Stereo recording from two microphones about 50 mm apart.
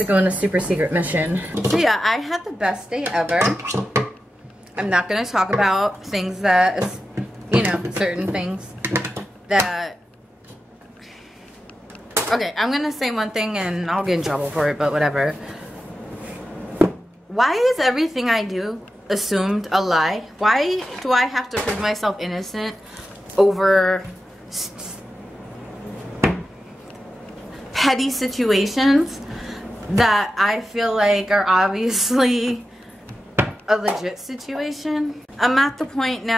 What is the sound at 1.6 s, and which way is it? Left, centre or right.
Speech, centre.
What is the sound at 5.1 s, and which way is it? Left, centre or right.
A woman's voice, centre.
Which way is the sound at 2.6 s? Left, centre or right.
Centre.